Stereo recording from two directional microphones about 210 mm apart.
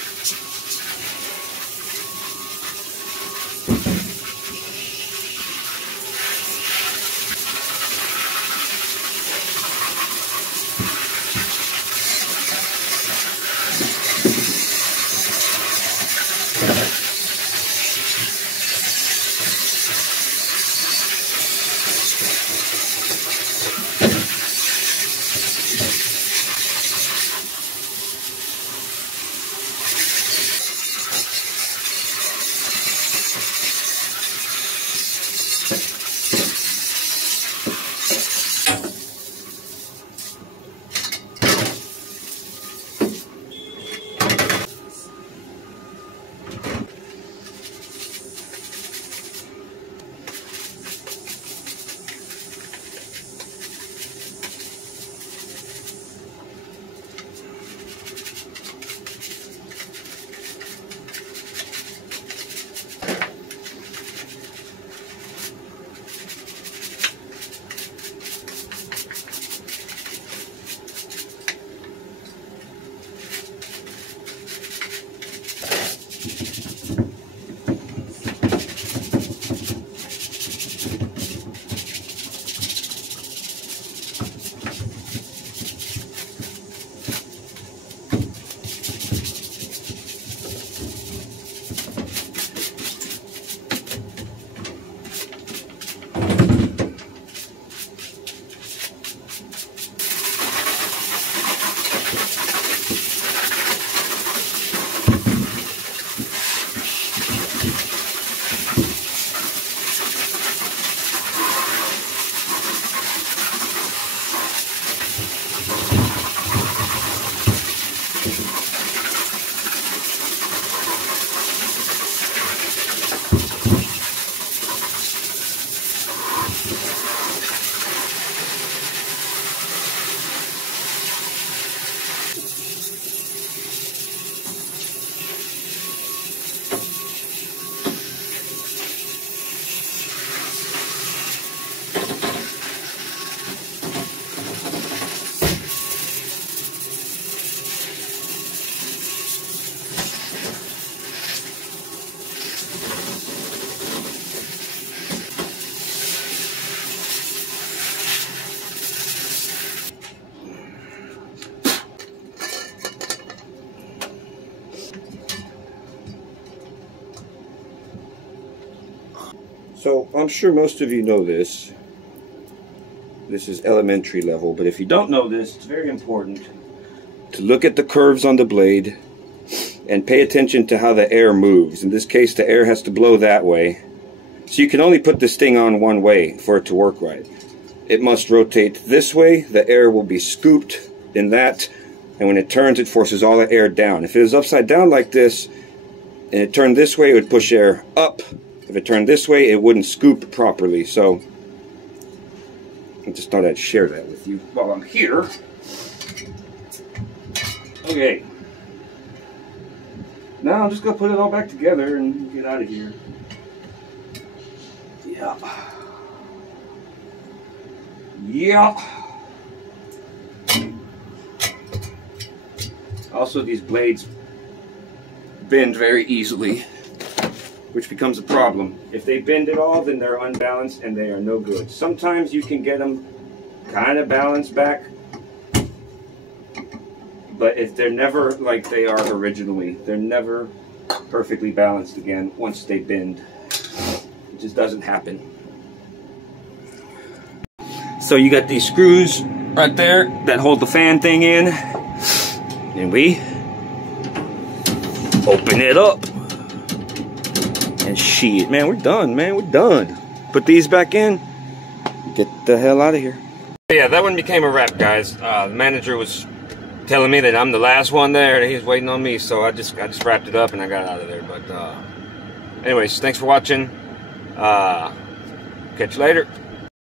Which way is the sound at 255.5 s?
5° right (ahead or behind).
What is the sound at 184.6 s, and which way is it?
Speech, 45° right (ahead or behind).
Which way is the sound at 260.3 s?
5° right (ahead or behind).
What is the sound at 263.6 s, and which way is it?
Speech, 5° right (ahead or behind).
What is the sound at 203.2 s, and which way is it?
Speech, 45° right (ahead or behind).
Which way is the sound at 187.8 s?
50° right (ahead or behind).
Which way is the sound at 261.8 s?
15° right (ahead or behind).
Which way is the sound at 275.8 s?
5° right (ahead or behind).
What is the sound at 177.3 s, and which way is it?
Speech, 45° right (ahead or behind).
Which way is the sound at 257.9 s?
10° right (ahead or behind).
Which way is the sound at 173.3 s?
55° right (ahead or behind).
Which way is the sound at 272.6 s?
5° right (ahead or behind).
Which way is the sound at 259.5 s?
15° right (ahead or behind).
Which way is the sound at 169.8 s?
55° right (ahead or behind).